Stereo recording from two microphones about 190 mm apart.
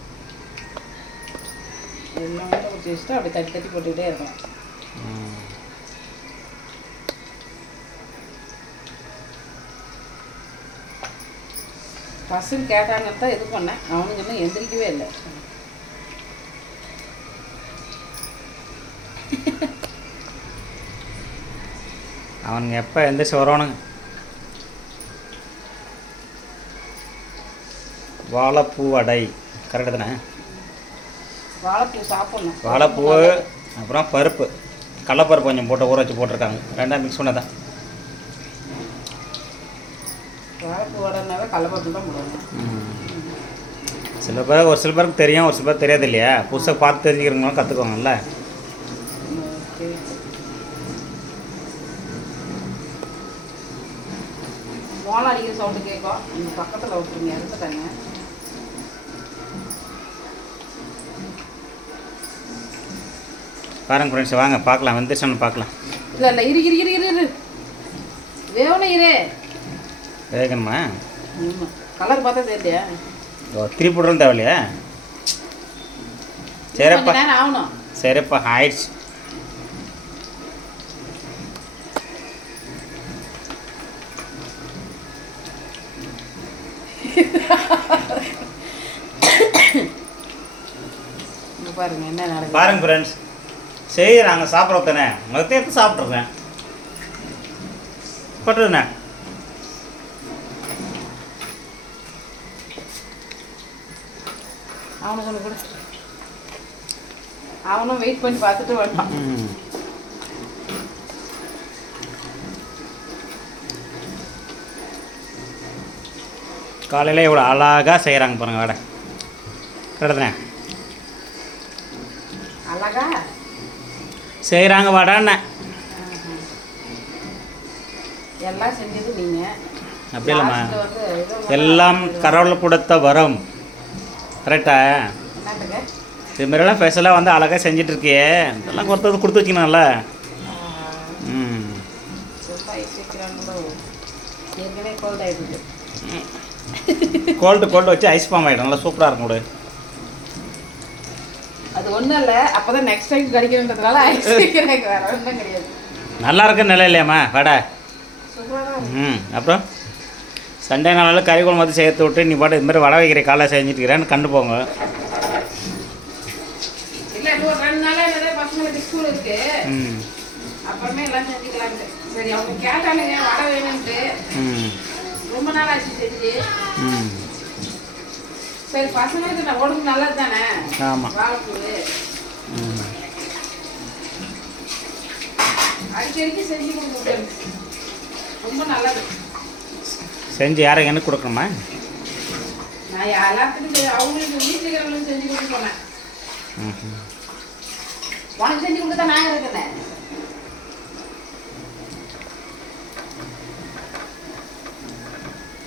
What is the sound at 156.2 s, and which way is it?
Speech, centre (ahead or behind).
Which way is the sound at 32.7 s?
Centre (ahead or behind).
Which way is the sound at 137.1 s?
Centre (ahead or behind).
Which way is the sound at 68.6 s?
35° left (ahead or behind).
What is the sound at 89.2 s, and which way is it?
Cough, 30° left (ahead or behind).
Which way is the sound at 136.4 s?
5° left (ahead or behind).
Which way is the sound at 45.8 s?
5° left (ahead or behind).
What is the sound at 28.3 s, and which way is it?
Speech, 15° left (ahead or behind).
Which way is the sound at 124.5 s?
5° right (ahead or behind).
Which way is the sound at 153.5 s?
25° left (ahead or behind).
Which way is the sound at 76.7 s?
5° left (ahead or behind).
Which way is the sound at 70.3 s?
10° left (ahead or behind).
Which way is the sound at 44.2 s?
10° left (ahead or behind).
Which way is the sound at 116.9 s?
Centre (ahead or behind).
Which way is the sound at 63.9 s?
5° left (ahead or behind).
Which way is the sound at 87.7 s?
30° left (ahead or behind).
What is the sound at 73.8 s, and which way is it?
Speech, 10° left (ahead or behind).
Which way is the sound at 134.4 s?
Centre (ahead or behind).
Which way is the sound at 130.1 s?
5° left (ahead or behind).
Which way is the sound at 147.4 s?
10° right (ahead or behind).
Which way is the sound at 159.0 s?
Centre (ahead or behind).